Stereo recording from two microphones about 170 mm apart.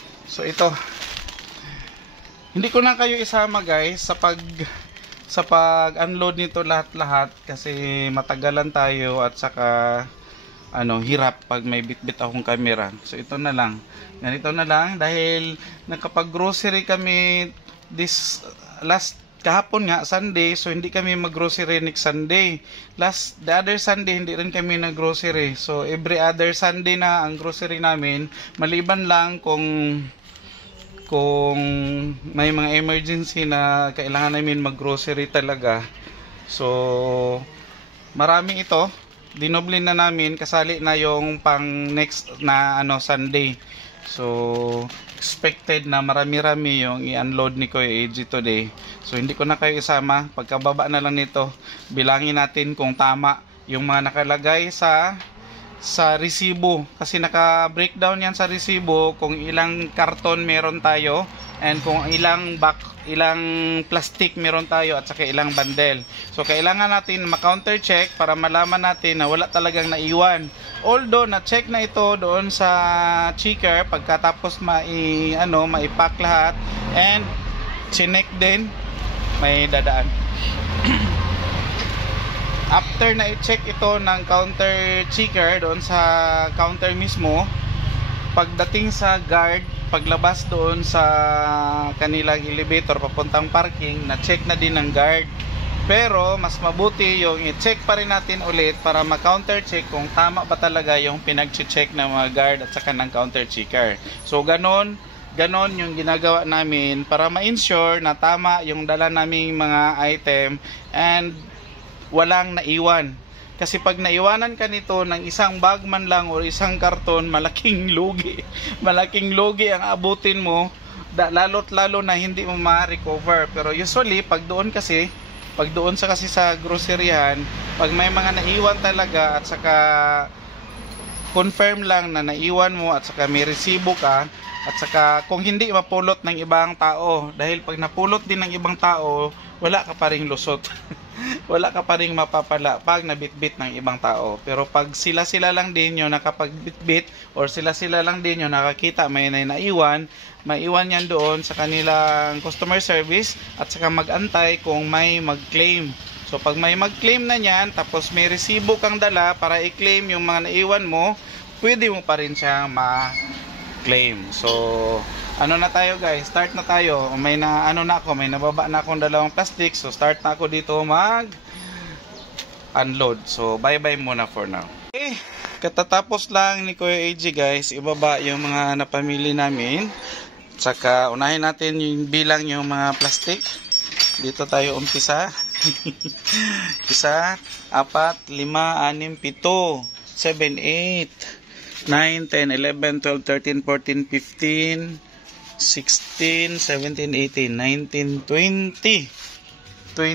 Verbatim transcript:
So ito, hindi ko na kayo isama guys sa pag sa pag-unload nito lahat-lahat kasi matagalan tayo at saka ano, hirap pag may bitbit akong camera. So ito na lang. Ganito na lang dahil nakapag-grocery kami this last kahapon nga Sunday, so hindi kami mag-grocery next Sunday. Last the other Sunday hindi rin kami nag-grocery. So every other Sunday na ang grocery namin, maliban lang kung kung may mga emergency na kailangan namin mag-grocery talaga. So marami ito. Dinoble na namin, kasali na yung pang next na ano Sunday. So expected na marami-rami yung i-unload ni Kuya A J today. So hindi ko na kayo isama. Pagkababa na lang nito, bilangin natin kung tama yung mga nakalagay sa sa resibo. Kasi naka-breakdown yan sa resibo kung ilang karton meron tayo and kung ilang back, ilang plastic meron tayo at saka ilang bundle. So kailangan natin ma-counter check para malaman natin na wala talagang naiwan. Although na-check na ito doon sa checker pagkatapos mai ano, maipack lahat and chinek din, may dadaan. After na i-check ito ng counter checker doon sa counter mismo, pagdating sa guard, paglabas doon sa kanilang elevator papuntang parking, na-check na din ng guard. Pero mas mabuti yung i-check pa rin natin ulit para ma-counter check kung tama ba talaga yung pinag-check ng mga guard at saka ng counter checker. So ganon, ganon yung ginagawa namin para ma-ensure na tama yung dala naming mga item and walang naiwan. Kasi pag naiwanan ka nito ng isang bag man lang o isang karton, malaking lugi. Malaking lugi ang abutin mo, lalo't lalo na hindi mo ma-recover. Pero usually, pag doon kasi, pag doon sa kasi sa groceryahan, pag may mga naiwan talaga at saka confirm lang na naiwan mo at saka may resibo ka, at saka kung hindi mapulot ng ibang tao, dahil pag napulot din ng ibang tao, wala ka pa ring lusot. Wala ka pa ring mapapala pag nabitbit ng ibang tao. Pero pag sila-sila lang din yung nakapagbitbit or sila-sila lang din yung nakakita may naiwan, maiwan yan doon sa kanilang customer service at saka mag-antay kung may mag-claim. So pag may mag-claim na yan, tapos may resibo kang dala para i-claim yung mga naiwan mo, pwede mo pa rin siyang ma-claim. So ano na tayo guys, start na tayo. May na ano na ako, may nababa na akong dalawang plastic. So start na ako dito mag unload. So bye bye muna for now. Okay, katatapos lang ni Kuya A J guys, ibaba yung mga napamili namin. Tsaka unahin natin yung bilang yung mga plastic. Dito tayo umpisa. Isa, apat, lima, anim, pito, seven, eight, nine, ten, eleven, twelve, thirteen, fourteen, fifteen, sixteen, seventeen, eighteen, nineteen, twenty.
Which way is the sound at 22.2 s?
20° right (ahead or behind).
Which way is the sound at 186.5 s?
Centre (ahead or behind).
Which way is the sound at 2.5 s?
30° right (ahead or behind).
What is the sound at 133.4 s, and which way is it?
Speech, 20° right (ahead or behind).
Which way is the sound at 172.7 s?
25° right (ahead or behind).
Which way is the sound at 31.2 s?
20° right (ahead or behind).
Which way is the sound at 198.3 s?
20° right (ahead or behind).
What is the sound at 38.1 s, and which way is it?
Speech, 20° right (ahead or behind).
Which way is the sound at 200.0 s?
20° left (ahead or behind).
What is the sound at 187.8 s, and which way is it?
Speech, 5° right (ahead or behind).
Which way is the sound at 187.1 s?
15° right (ahead or behind).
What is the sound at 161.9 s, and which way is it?
Speech, 10° right (ahead or behind).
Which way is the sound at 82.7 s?
25° right (ahead or behind).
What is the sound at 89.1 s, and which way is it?
Speech, 25° right (ahead or behind).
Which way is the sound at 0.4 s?
20° right (ahead or behind).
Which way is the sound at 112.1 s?
20° right (ahead or behind).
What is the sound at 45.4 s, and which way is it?
Speech, 20° right (ahead or behind).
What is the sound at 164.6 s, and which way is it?
Speech, 35° right (ahead or behind).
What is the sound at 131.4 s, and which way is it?
Speech, 20° right (ahead or behind).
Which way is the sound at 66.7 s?
20° right (ahead or behind).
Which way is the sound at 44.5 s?
25° right (ahead or behind).